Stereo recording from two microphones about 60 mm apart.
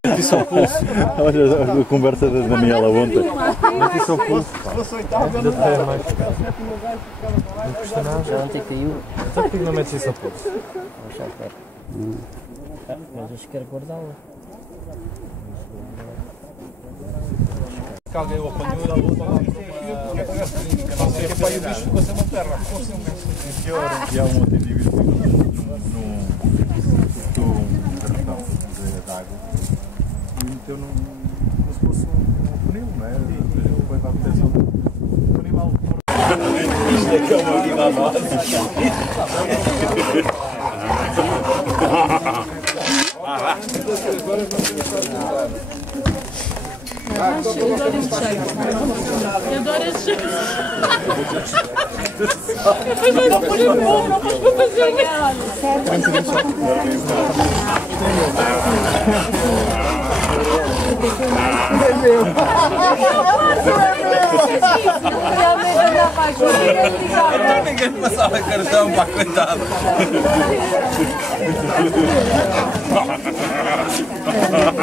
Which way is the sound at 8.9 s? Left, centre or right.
Left.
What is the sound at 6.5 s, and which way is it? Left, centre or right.
Speech, centre.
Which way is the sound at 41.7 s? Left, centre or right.
Centre.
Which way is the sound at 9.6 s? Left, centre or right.
Right.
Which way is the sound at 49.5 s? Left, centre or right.
Centre.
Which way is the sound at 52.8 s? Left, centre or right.
Centre.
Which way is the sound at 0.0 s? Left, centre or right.
Left.